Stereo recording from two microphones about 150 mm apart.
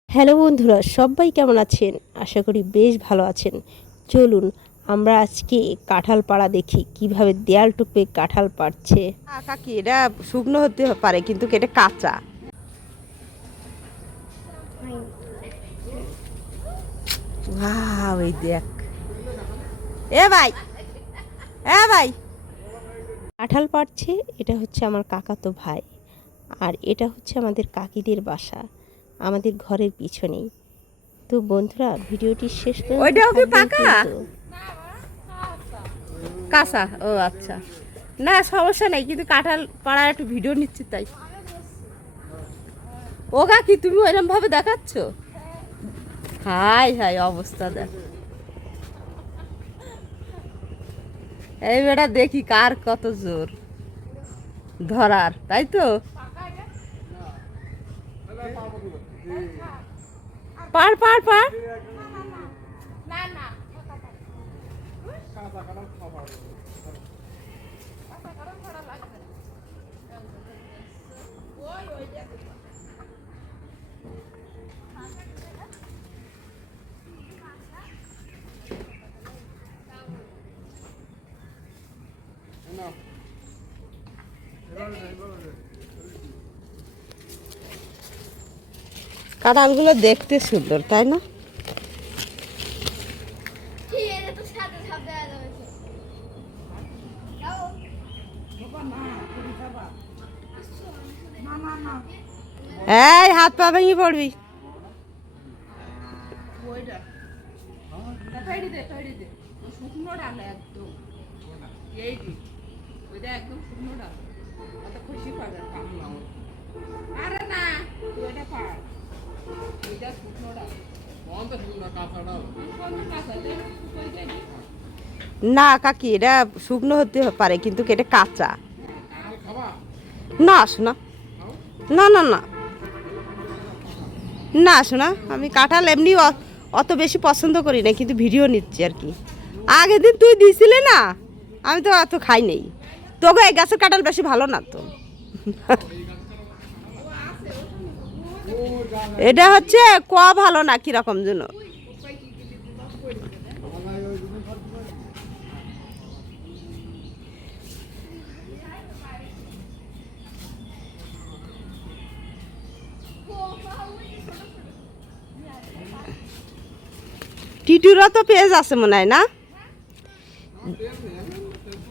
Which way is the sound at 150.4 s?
10° right (ahead or behind).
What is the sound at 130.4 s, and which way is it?
Speech, 10° right (ahead or behind).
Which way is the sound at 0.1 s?
50° left (ahead or behind).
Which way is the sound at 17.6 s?
20° left (ahead or behind).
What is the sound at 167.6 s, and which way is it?
Speech, 5° right (ahead or behind).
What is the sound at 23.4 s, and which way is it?
Speech, 45° left (ahead or behind).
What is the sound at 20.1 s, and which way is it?
Speech, 15° left (ahead or behind).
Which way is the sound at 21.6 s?
15° left (ahead or behind).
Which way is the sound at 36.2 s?
10° left (ahead or behind).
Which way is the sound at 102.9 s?
5° right (ahead or behind).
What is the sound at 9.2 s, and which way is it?
A woman's voice, 10° right (ahead or behind).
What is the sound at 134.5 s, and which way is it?
Speech, 5° right (ahead or behind).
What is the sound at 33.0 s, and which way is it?
Speech, 15° left (ahead or behind).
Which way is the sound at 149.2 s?
10° right (ahead or behind).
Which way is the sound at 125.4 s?
10° right (ahead or behind).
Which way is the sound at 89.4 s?
30° right (ahead or behind).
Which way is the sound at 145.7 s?
10° right (ahead or behind).